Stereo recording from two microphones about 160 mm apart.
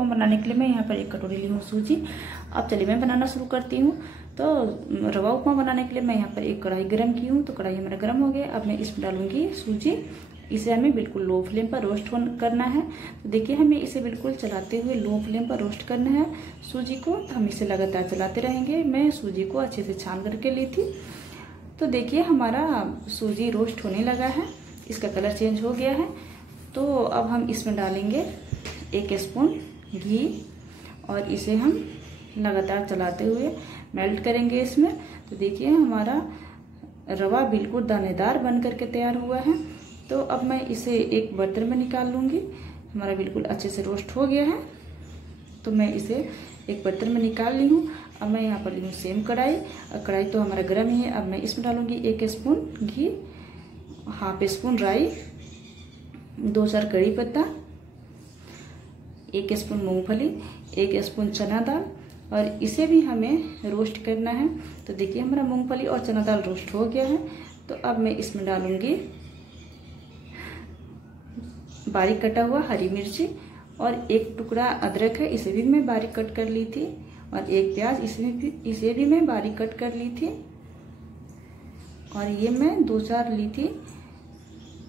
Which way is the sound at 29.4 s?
20° right (ahead or behind).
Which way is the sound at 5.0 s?
20° right (ahead or behind).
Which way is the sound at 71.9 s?
15° right (ahead or behind).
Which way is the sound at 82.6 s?
15° right (ahead or behind).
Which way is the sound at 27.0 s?
10° right (ahead or behind).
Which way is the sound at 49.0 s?
20° right (ahead or behind).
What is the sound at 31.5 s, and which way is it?
A woman's voice, 20° right (ahead or behind).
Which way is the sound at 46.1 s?
15° right (ahead or behind).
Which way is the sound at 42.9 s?
15° right (ahead or behind).